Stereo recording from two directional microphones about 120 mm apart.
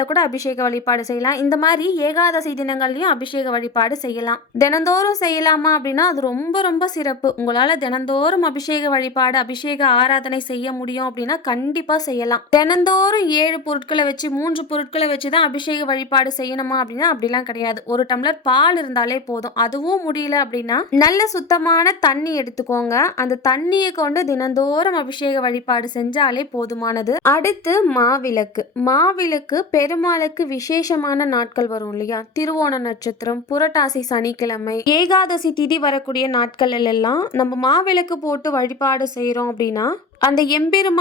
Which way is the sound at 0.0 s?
30° left (ahead or behind).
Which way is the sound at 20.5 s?
30° left (ahead or behind).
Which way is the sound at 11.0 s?
35° left (ahead or behind).